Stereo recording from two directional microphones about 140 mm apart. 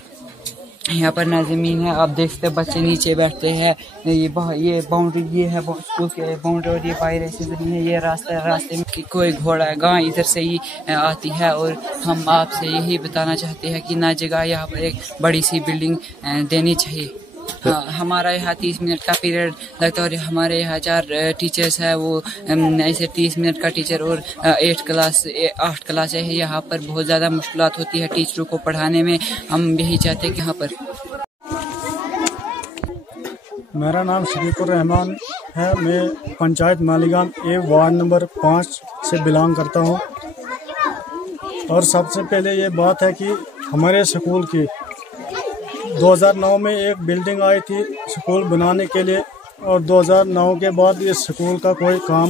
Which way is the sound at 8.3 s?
5° right (ahead or behind).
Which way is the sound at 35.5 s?
50° left (ahead or behind).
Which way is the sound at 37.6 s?
40° left (ahead or behind).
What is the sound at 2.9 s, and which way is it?
Speech, 30° right (ahead or behind).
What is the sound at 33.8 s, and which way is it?
A man's voice, 40° left (ahead or behind).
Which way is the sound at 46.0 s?
55° left (ahead or behind).